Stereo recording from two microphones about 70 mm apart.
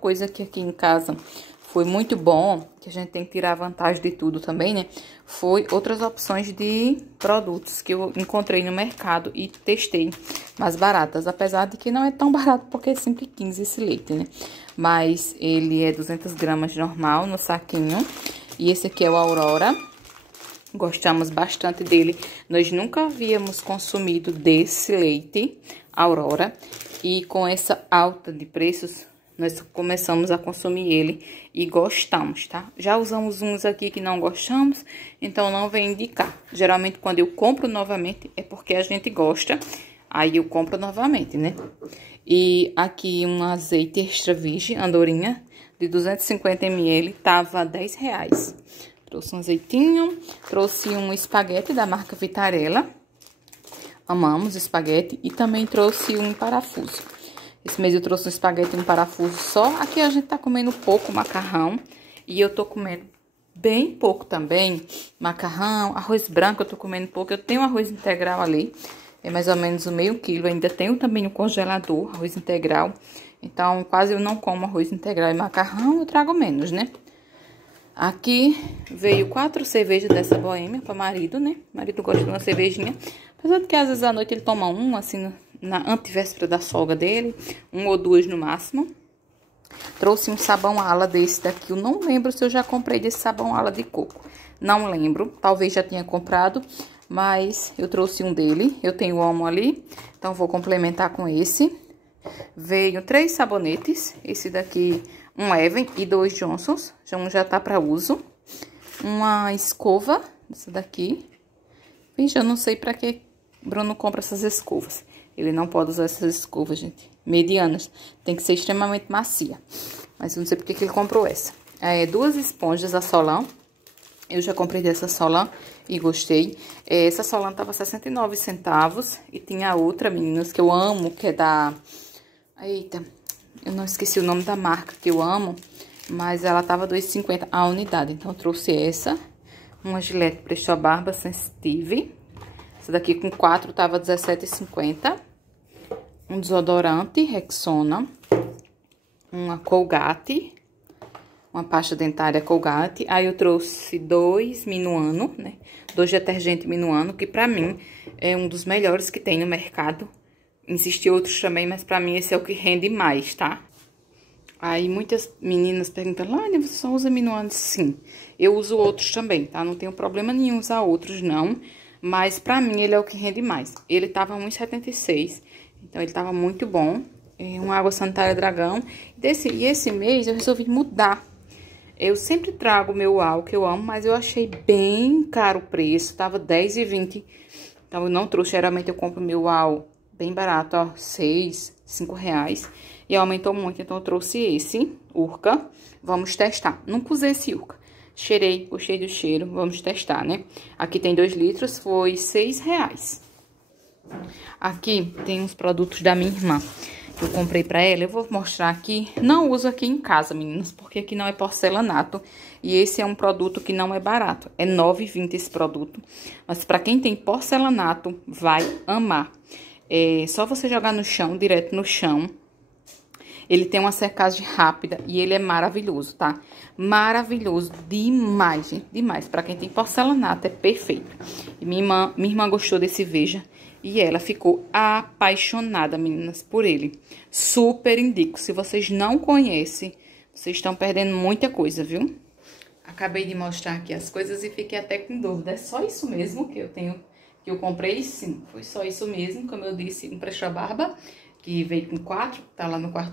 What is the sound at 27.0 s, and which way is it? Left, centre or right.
Speech, right.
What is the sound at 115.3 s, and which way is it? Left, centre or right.
A woman's voice, right.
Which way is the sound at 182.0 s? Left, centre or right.
Right.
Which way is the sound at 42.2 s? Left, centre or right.
Right.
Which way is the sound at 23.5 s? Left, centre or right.
Right.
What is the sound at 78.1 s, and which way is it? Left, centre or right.
Speech, right.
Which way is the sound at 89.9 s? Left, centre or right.
Right.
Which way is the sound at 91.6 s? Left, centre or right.
Right.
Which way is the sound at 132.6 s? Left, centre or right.
Right.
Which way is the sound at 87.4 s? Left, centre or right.
Centre.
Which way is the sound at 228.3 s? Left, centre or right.
Right.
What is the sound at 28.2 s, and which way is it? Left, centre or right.
Speech, right.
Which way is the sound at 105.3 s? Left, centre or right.
Right.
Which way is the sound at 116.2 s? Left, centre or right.
Right.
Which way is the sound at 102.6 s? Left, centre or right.
Right.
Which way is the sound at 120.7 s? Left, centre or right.
Right.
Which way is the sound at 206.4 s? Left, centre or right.
Centre.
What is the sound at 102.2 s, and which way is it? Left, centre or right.
Speech, right.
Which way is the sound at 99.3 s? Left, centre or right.
Right.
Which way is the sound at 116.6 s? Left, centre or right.
Right.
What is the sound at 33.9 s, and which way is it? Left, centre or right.
Speech, right.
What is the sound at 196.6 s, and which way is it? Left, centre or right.
Speech, right.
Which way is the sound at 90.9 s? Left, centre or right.
Right.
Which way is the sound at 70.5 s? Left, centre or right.
Right.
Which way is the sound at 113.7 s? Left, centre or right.
Right.